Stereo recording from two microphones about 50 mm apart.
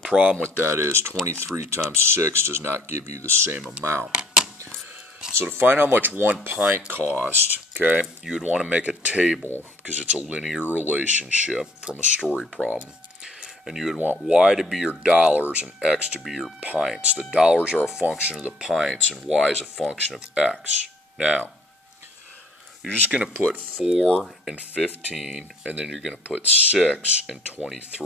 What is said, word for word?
Problem with that is twenty-three times six does not give you the same amount. So to find how much one pint costs, okay, you would want to make a table because it's a linear relationship from a story problem. And you would want Y to be your dollars and X to be your pints. The dollars are a function of the pints and Y is a function of X. Now, you're just going to put four and fifteen, and then you're going to put six and twenty-three.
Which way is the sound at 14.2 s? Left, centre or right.
Centre.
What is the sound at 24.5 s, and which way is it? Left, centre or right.
Speech, right.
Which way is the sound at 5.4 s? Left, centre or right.
Right.